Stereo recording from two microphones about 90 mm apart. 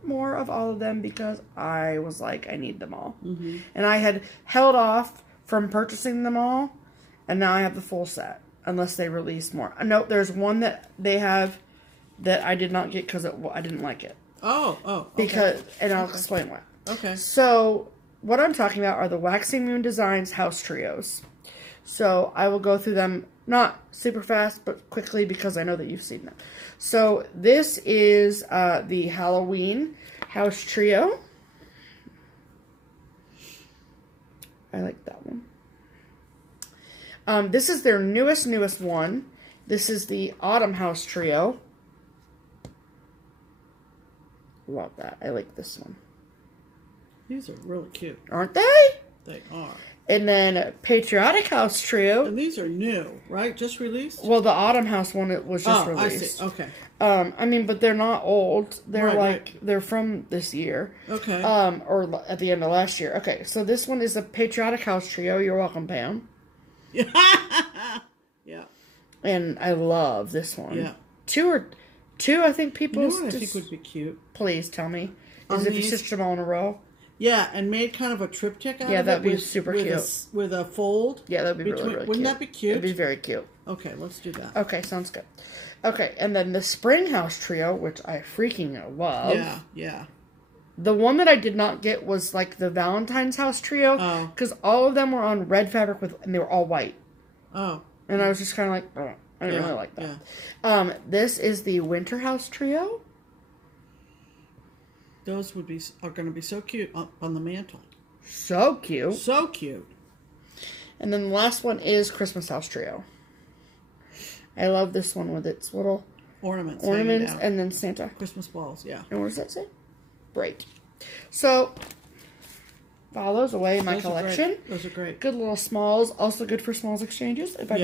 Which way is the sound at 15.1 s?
35° left (ahead or behind).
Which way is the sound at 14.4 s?
75° right (ahead or behind).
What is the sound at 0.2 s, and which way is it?
Speech, 30° left (ahead or behind).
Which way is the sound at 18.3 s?
30° left (ahead or behind).